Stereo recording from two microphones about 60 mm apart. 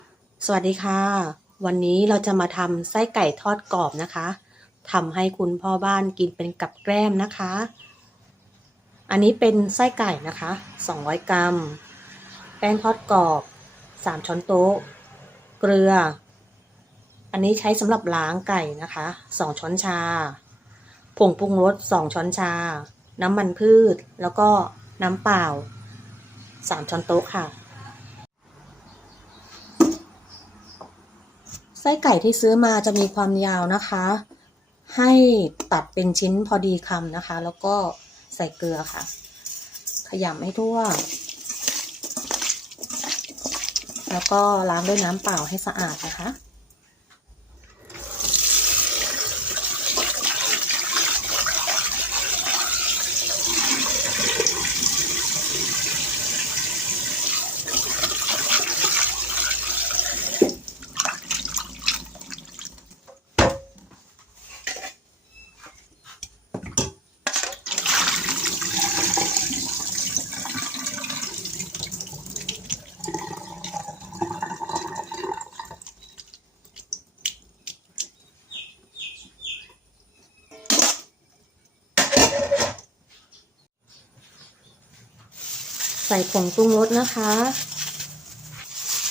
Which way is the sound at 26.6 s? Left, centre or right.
Right.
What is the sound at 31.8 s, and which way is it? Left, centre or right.
A woman's voice, left.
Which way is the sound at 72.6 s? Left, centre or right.
Right.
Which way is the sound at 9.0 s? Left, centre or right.
Centre.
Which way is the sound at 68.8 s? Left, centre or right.
Right.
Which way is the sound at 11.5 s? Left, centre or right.
Right.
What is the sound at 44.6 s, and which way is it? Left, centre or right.
Speech, left.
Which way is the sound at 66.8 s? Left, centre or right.
Centre.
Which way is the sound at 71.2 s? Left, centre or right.
Right.